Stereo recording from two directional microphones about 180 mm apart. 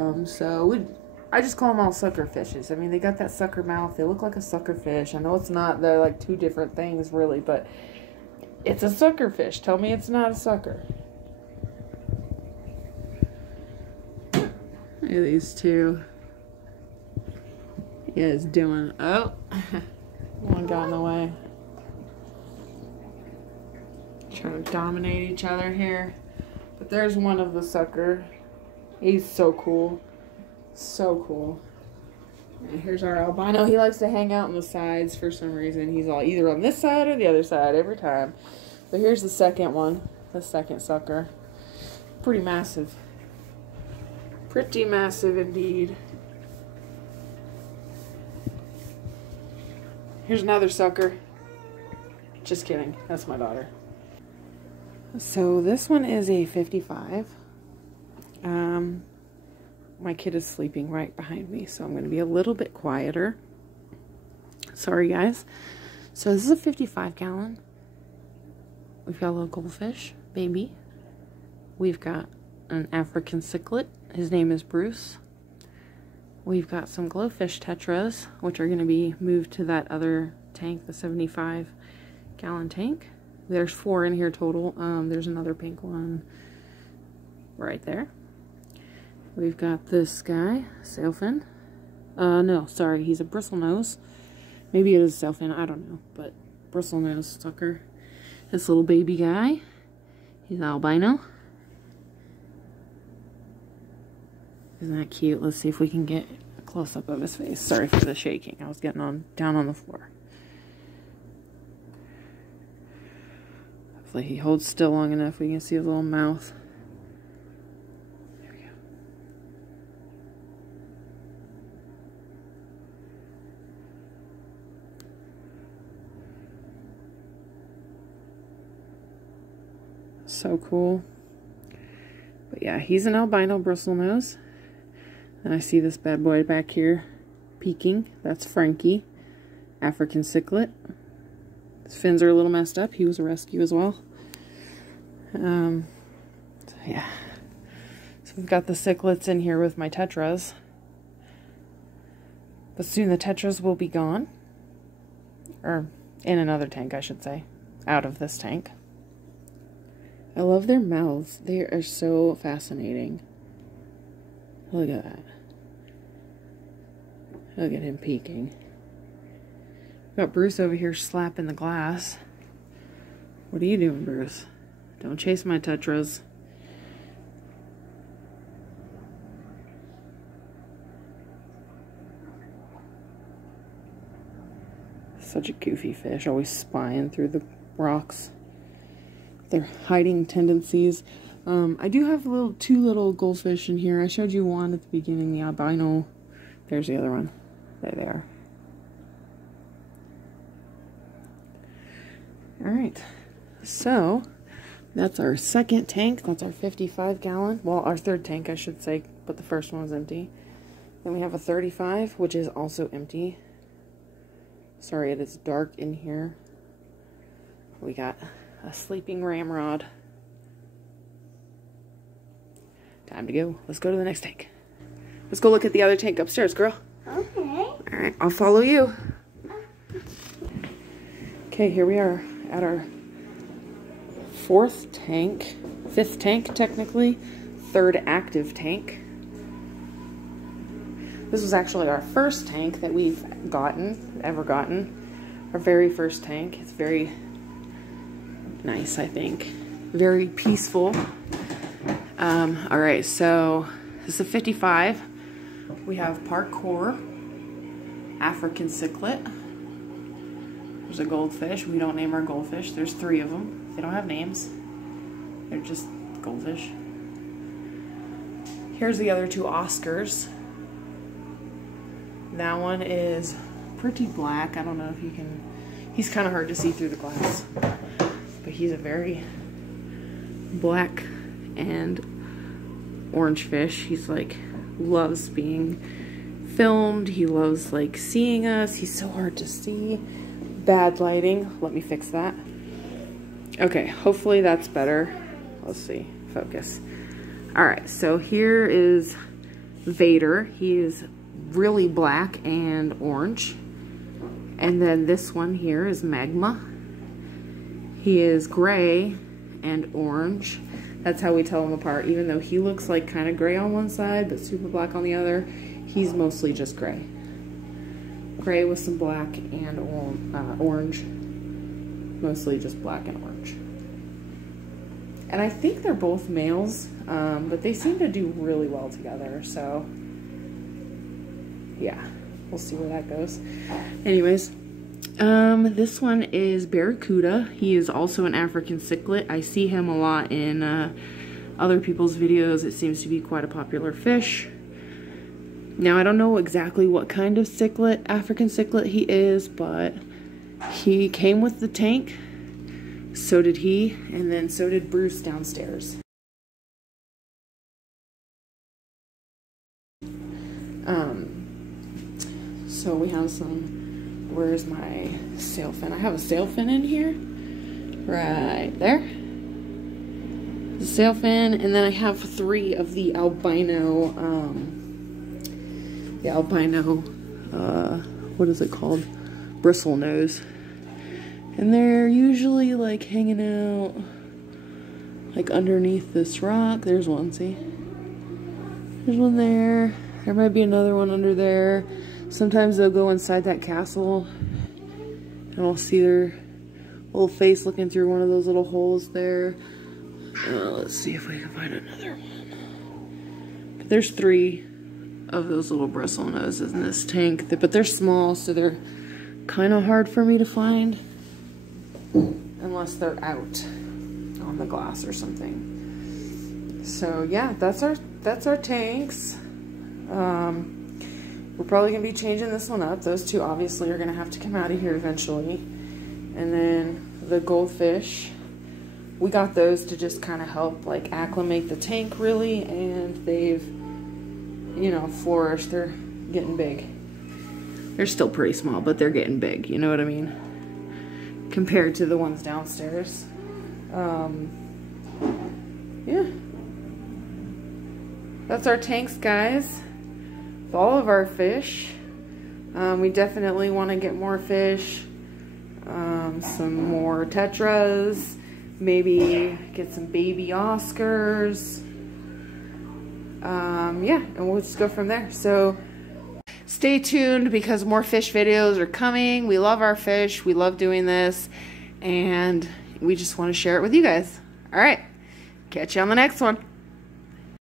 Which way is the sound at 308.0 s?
15° right (ahead or behind).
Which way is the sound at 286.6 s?
5° right (ahead or behind).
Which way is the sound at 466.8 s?
Centre (ahead or behind).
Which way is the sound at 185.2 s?
10° right (ahead or behind).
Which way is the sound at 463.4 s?
10° right (ahead or behind).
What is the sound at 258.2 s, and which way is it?
Speech, 15° left (ahead or behind).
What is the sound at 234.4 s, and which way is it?
A woman's voice, 25° right (ahead or behind).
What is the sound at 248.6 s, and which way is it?
A woman's voice, 25° right (ahead or behind).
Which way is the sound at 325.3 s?
15° right (ahead or behind).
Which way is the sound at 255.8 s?
10° left (ahead or behind).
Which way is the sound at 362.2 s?
20° right (ahead or behind).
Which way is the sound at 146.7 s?
15° right (ahead or behind).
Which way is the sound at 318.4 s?
10° right (ahead or behind).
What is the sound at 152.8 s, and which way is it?
A woman's voice, 5° right (ahead or behind).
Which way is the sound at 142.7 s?
30° right (ahead or behind).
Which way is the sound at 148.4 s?
5° right (ahead or behind).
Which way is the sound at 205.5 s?
40° right (ahead or behind).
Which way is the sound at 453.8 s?
10° right (ahead or behind).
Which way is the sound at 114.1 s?
10° right (ahead or behind).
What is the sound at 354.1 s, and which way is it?
Speech, 15° right (ahead or behind).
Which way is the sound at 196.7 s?
35° left (ahead or behind).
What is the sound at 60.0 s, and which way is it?
A woman's voice, 10° right (ahead or behind).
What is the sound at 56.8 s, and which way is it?
A woman's voice, 20° right (ahead or behind).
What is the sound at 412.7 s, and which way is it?
Speech, 25° right (ahead or behind).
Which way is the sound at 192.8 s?
30° right (ahead or behind).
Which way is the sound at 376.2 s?
25° right (ahead or behind).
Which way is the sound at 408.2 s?
30° right (ahead or behind).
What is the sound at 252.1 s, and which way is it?
Speech, centre (ahead or behind).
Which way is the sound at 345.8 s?
Centre (ahead or behind).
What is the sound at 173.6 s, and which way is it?
Speech, 10° right (ahead or behind).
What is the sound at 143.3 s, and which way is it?
A woman's voice, 25° right (ahead or behind).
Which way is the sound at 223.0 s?
Centre (ahead or behind).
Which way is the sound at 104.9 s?
10° right (ahead or behind).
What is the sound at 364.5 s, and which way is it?
Speech, 15° right (ahead or behind).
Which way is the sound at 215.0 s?
15° right (ahead or behind).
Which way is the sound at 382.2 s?
5° left (ahead or behind).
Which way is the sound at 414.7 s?
15° right (ahead or behind).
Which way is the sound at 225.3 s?
15° right (ahead or behind).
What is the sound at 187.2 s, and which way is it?
Speech, 10° left (ahead or behind).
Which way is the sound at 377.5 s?
15° right (ahead or behind).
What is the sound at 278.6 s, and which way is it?
A woman's voice, 5° left (ahead or behind).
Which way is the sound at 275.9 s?
5° left (ahead or behind).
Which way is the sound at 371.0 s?
25° right (ahead or behind).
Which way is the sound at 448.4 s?
5° right (ahead or behind).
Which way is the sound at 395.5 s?
10° right (ahead or behind).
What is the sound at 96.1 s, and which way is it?
Speech, 15° right (ahead or behind).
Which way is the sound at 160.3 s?
20° right (ahead or behind).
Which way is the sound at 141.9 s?
20° right (ahead or behind).